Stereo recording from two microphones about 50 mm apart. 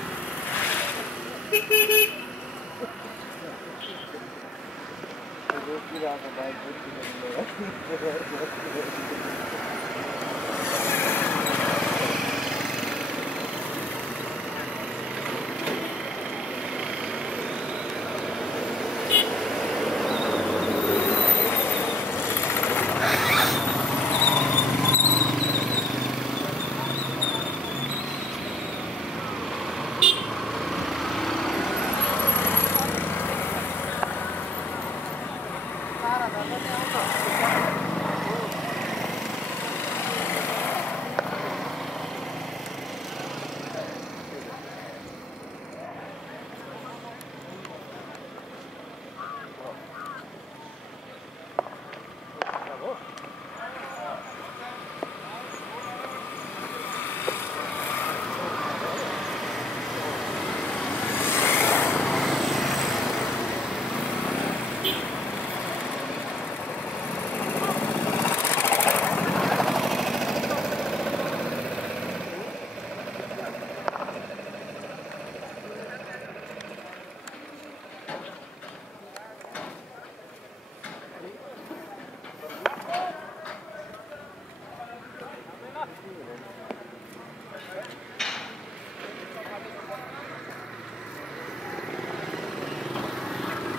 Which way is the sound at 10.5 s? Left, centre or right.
Left.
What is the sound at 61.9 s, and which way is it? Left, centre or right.
Vehicle, centre.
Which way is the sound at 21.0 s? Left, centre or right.
Left.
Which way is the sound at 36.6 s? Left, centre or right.
Left.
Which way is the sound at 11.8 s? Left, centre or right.
Centre.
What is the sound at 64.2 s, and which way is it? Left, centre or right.
Vehicle, left.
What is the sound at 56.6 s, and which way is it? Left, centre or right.
Vehicle, left.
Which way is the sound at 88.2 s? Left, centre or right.
Centre.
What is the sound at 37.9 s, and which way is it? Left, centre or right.
Vehicle, centre.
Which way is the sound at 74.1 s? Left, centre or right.
Centre.